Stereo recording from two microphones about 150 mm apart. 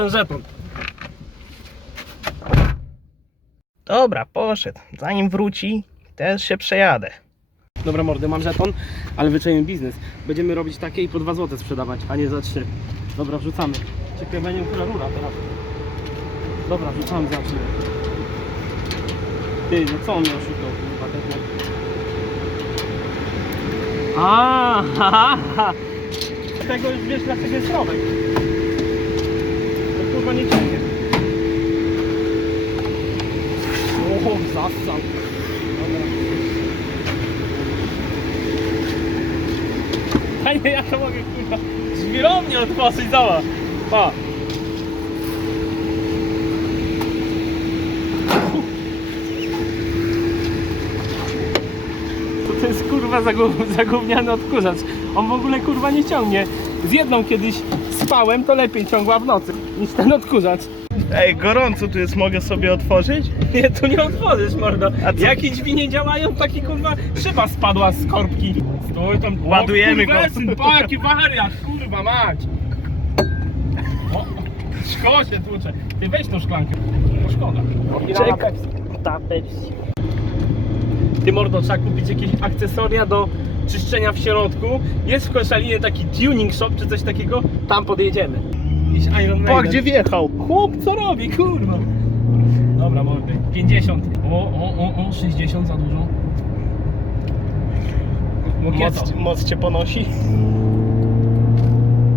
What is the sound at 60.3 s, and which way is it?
Speech, 55° left (ahead or behind).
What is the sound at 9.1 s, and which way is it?
Speech, 10° left (ahead or behind).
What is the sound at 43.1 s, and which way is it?
Speech, 5° left (ahead or behind).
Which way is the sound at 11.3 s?
10° right (ahead or behind).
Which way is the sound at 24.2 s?
5° right (ahead or behind).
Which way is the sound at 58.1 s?
60° left (ahead or behind).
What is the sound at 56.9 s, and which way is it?
Speech, 40° left (ahead or behind).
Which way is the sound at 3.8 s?
5° right (ahead or behind).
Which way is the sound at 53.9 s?
10° right (ahead or behind).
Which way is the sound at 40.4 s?
60° left (ahead or behind).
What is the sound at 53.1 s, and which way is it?
Speech, centre (ahead or behind).